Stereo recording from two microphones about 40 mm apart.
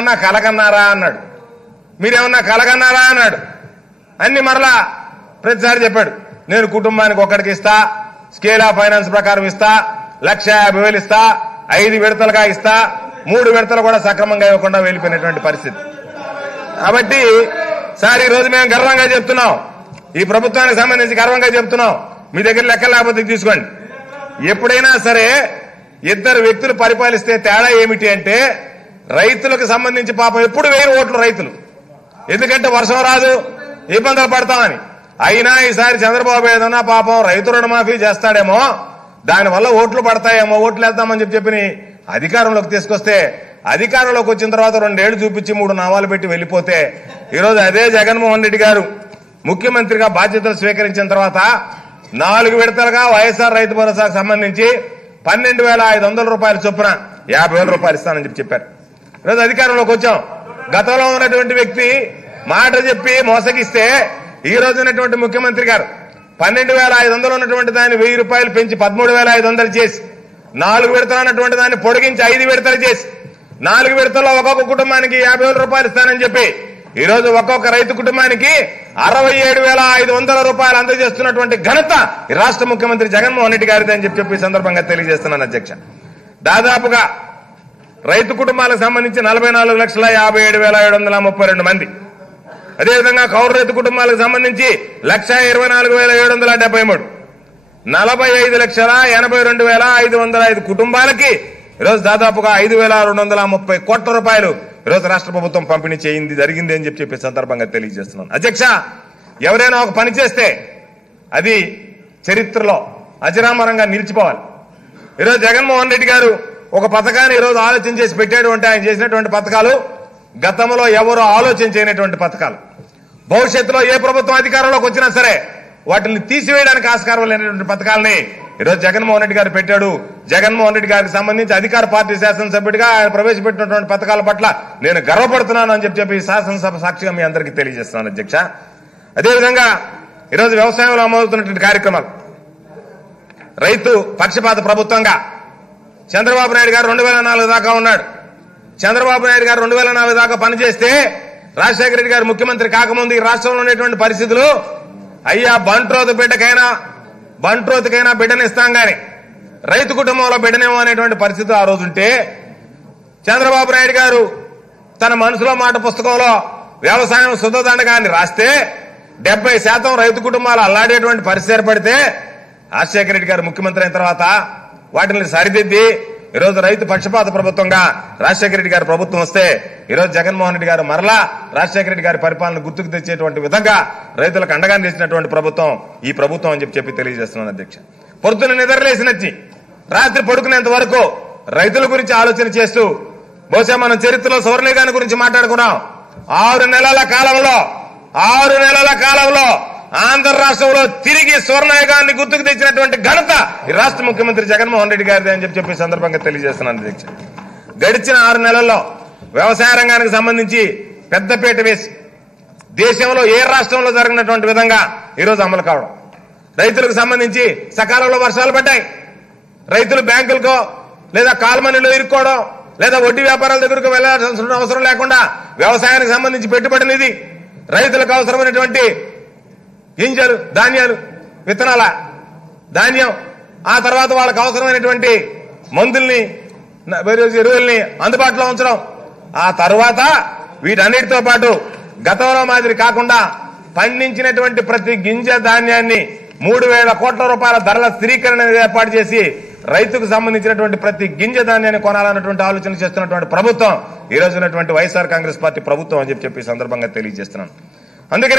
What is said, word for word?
ఏమన్నా కలగన్నారా అన్నాడు, మీరేమన్నా కలగన్నారా అన్నాడు. అన్ని మరలా ప్రతిసారి చెప్పాడు, నేను కుటుంబానికి ఒక్కడికి ఇస్తా, స్కేల్ ఆఫ్ ఫైనాన్స్ ప్రకారం ఇస్తా, లక్ష యాభై వేలు ఇస్తా, ఐదు విడతలుగా ఇస్తా, మూడు విడతలు కూడా సక్రమంగా ఇవ్వకుండా వెళ్ళిపోయినటువంటి పరిస్థితి. కాబట్టి సార్ ఈ రోజు మేము గర్వంగా చెప్తున్నాం, ఈ ప్రభుత్వానికి సంబంధించి గర్వంగా చెప్తున్నాం, మీ దగ్గర లెక్కలు లేకపోతే తీసుకోండి. ఎప్పుడైనా సరే ఇద్దరు వ్యక్తులు పరిపాలిస్తే తేడా ఏమిటి అంటే, రైతులకు సంబంధించి పాపం ఎప్పుడు వేరు ఓట్లు రైతులు, ఎందుకంటే వర్షం రాదు ఇబ్బందులు పడతామని. అయినా ఈసారి చంద్రబాబు ఏదన్నా పాపం రైతు రుణమాఫీ చేస్తాడేమో, దానివల్ల ఓట్లు పడతాయేమో, ఓట్లు వేద్దామని చెప్పి చెప్పి అధికారంలోకి తీసుకొస్తే, అధికారంలోకి వచ్చిన తర్వాత రెండేళ్లు చూపించి మూడు నామాలు పెట్టి వెళ్లిపోతే, ఈరోజు అదే జగన్మోహన్ రెడ్డి గారు ముఖ్యమంత్రిగా బాధ్యతలు స్వీకరించిన తర్వాత నాలుగు విడతలుగా వైఎస్ఆర్ రైతు భరోసాకు సంబంధించి పన్నెండు వేల ఐదు వందల రూపాయల చొప్పున యాభై వేల రూపాయలు ఇస్తానని చెప్పి చెప్పారు. ఈరోజు అధికారంలోకి వచ్చాం. గతంలో ఉన్నటువంటి వ్యక్తి మాట చెప్పి మోసగిస్తే ఈ రోజు ఉన్నటువంటి ముఖ్యమంత్రి గారు పన్నెండు వేల ఐదు వందలు ఉన్నటువంటి దాన్ని వెయ్యి రూపాయలు పెంచి పదమూడు వేల ఐదు వందలు చేసి, నాలుగు విడతలు ఉన్నటువంటి దాన్ని పొడిగించి ఐదు విడతలు చేసి, నాలుగు విడతల్లో ఒక్కొక్క కుటుంబానికి యాభై వేల రూపాయలు ఇస్తానని చెప్పి ఈ రోజు ఒక్కొక్క రైతు కుటుంబానికి అరవై ఏడు వేల ఐదు వందల రూపాయలు అందజేస్తున్నటువంటి ఘనత ఈ రాష్ట్ర ముఖ్యమంత్రి జగన్మోహన్ రెడ్డి గారిది అని చెప్పి చెప్పి సందర్భంగా తెలియజేస్తున్నాను అధ్యక్ష. దాదాపుగా రైతు కుటుంబాలకు సంబంధించి నలభై నాలుగు లక్షల యాభై ఏడు వేల ఏడు వందల ముప్పై రెండు మంది, అదేవిధంగా కౌలు రైతు కుటుంబాలకు సంబంధించి లక్ష ఇరవై నాలుగు వేల ఏడు వందల డెబ్బై మూడు నలభై ఐదు లక్షల ఎనభై రెండు వేల ఐదు వందల ఐదు కుటుంబాలకి ఈరోజు దాదాపుగా ఐదు వేల రెండు వందల ముప్పై కోట్ల రూపాయలు ఈరోజు రాష్ట్ర ప్రభుత్వం పంపిణీ చేయింది జరిగింది అని చెప్పి చెప్పే సందర్భంగా తెలియజేస్తున్నాను అధ్యక్ష. ఎవరైనా ఒక పని చేస్తే అది చరిత్రలో అజరామరంగా నిలిచిపోవాలి. ఈరోజు జగన్మోహన్ రెడ్డి గారు ఒక పథకాన్ని ఈరోజు ఆలోచన చేసి పెట్టాడు అంటే, ఆయన చేసినటువంటి పథకాలు గతంలో ఎవరో ఆలోచన చేయనటువంటి పథకాలు. భవిష్యత్తులో ఏ ప్రభుత్వం అధికారంలోకి వచ్చినా సరే వాటిని తీసివేయడానికి ఆస్కారం లేనటువంటి పథకాలని ఈరోజు జగన్మోహన్ రెడ్డి గారు పెట్టాడు. జగన్మోహన్ రెడ్డి గారికి సంబంధించి అధికార పార్టీ శాసనసభ్యుడిగా ఆయన ప్రవేశపెట్టినటువంటి పథకాల పట్ల నేను గర్వపడుతున్నాను అని చెప్పి చెప్పి శాసనసభ సాక్షిగా మీ అందరికీ తెలియజేస్తున్నాను అధ్యక్ష. అదేవిధంగా ఈరోజు వ్యవసాయంలో అమలవుతున్నటువంటి కార్యక్రమాలు, రైతు పక్షపాత ప్రభుత్వంగా చంద్రబాబు నాయుడు గారు రెండు వేల నాలుగు దాకా ఉన్నాడు. చంద్రబాబు నాయుడు గారు రెండు వేల నాలుగు దాకా పనిచేస్తే రాజశేఖర రెడ్డి గారు ముఖ్యమంత్రి కాకముందు ఈ రాష్ట్రంలో ఉండేటువంటి పరిస్థితులు, అయ్యా బంట్రోతు బిడ్డకైనా బంట్రోతుకైనా బిడ్డను ఇస్తాం గాని రైతు కుటుంబంలో బిడ్డనేమో అనేటువంటి పరిస్థితి ఆ రోజు ఉంటే, చంద్రబాబు నాయుడు గారు తన మనసులో మాట పుస్తకంలో వ్యవసాయం శుద్ధదండగాన్ని రాస్తే డెబ్బై శాతం రైతు కుటుంబాలు అల్లాడేటువంటి పరిస్థితి ఏర్పడితే, రాజశేఖర రెడ్డి గారు ముఖ్యమంత్రి అయిన తర్వాత వాటిని సరిదిద్ది ఈరోజు రైతు పక్షపాత ప్రభుత్వంగా రాజశేఖర రెడ్డి గారి ప్రభుత్వం వస్తే, ఈరోజు జగన్మోహన్ రెడ్డి గారు మరలా రాజశేఖర రెడ్డి గారి పరిపాలన గుర్తుకు తెచ్చేటువంటి విధంగా రైతులకు అండగా నిలిచినటువంటి ప్రభుత్వం ఈ ప్రభుత్వం అని చెప్పి చెప్పి తెలియజేస్తున్నాను అధ్యక్ష. పొద్దున నిద్రలేసినచ్చి రాత్రి పడుకునేంత వరకు రైతుల గురించి ఆలోచన చేస్తూ, బహుశా మనం చరిత్రలో సువర్ణయుగాన్ని గురించి మాట్లాడుకున్నాం. ఆరు నెలల కాలంలో ఆరు నెలల కాలంలో ఆంధ్ర రాష్ట్రంలో తిరిగి స్వర్ణయుగాన్ని గుర్తుకు తెచ్చినటువంటి ఘనత ఈ రాష్ట్ర ముఖ్యమంత్రి జగన్మోహన్ రెడ్డి గారిది అని చెప్పి చెప్పే సందర్భంగా తెలియజేస్తున్నాను అధ్యక్ష. గడిచిన ఆరు నెలల్లో వ్యవసాయ రంగానికి సంబంధించి పెద్దపీట వేసి దేశంలో ఏ రాష్ట్రంలో జరిగినటువంటి విధంగా ఈరోజు అమలు కావడం, రైతులకు సంబంధించి సకాలంలో వర్షాలు పడ్డాయి, రైతులు బ్యాంకులకో లేదా కాల్మనీలో ఇరుక్కోవడం లేదా వడ్డీ వ్యాపారాల దగ్గరకు వెళ్లాల్సిన అవసరం లేకుండా వ్యవసాయానికి సంబంధించి పెట్టుబడి నిధి, రైతులకు అవసరమైనటువంటి గింజలు, ధాన్యాలు, విత్తనాల ధాన్యం, ఆ తర్వాత వాళ్ళకు అవసరమైనటువంటి మందుల్ని ఎరువుల్ని అందుబాటులో ఉంచడం, ఆ తర్వాత వీటన్నిటితో పాటు గతంలో మాదిరి కాకుండా పండించినటువంటి ప్రతి గింజ ధాన్యాన్ని మూడు వేల కోట్ల రూపాయల ధరల స్థిరీకరణ ఏర్పాటు చేసి రైతుకు సంబంధించినటువంటి ప్రతి గింజ ధాన్యాన్ని కొనాలన్నటువంటి ఆలోచన చేస్తున్నటువంటి ప్రభుత్వం ఈ రోజు ఉన్నటువంటి వైఎస్ఆర్ కాంగ్రెస్ పార్టీ ప్రభుత్వం అని చెప్పి చెప్పి సందర్భంగా తెలియజేస్తున్నాను. అందుకని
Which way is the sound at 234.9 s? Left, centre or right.
Centre.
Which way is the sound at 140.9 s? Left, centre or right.
Centre.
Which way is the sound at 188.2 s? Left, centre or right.
Centre.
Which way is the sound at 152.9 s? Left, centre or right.
Centre.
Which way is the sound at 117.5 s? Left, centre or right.
Centre.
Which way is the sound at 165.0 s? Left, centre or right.
Centre.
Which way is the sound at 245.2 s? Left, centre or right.
Centre.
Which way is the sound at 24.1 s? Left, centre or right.
Right.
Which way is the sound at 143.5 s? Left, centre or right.
Centre.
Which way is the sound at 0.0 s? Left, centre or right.
Centre.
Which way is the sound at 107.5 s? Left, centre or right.
Centre.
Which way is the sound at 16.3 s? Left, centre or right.
Centre.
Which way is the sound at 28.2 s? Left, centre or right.
Centre.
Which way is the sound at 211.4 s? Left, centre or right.
Centre.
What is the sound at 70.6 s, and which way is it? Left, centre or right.
A man's voice, centre.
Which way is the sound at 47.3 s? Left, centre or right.
Centre.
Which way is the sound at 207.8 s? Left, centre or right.
Centre.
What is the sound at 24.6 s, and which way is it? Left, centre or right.
A man's voice, centre.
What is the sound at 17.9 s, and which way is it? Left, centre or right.
A man's voice, centre.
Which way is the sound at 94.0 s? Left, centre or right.
Centre.